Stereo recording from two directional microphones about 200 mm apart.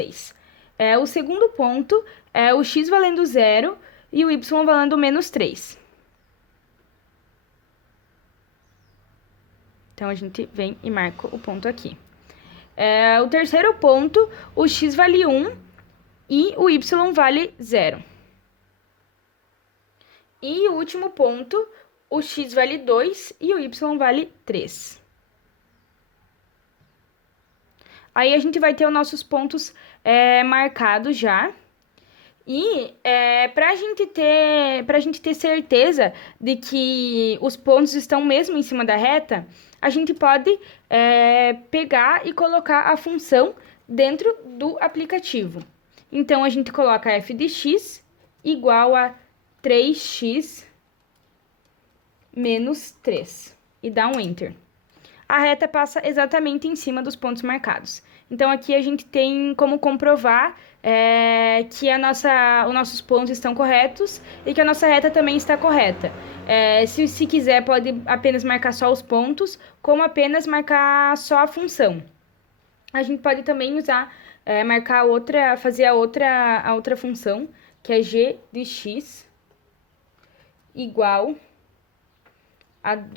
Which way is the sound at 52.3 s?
40° left (ahead or behind).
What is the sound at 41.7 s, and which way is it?
A woman's voice, 50° left (ahead or behind).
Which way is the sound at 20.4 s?
50° left (ahead or behind).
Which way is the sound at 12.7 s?
50° left (ahead or behind).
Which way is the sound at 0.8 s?
50° left (ahead or behind).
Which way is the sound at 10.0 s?
50° left (ahead or behind).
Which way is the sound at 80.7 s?
45° left (ahead or behind).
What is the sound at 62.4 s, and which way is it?
A woman's voice, 50° left (ahead or behind).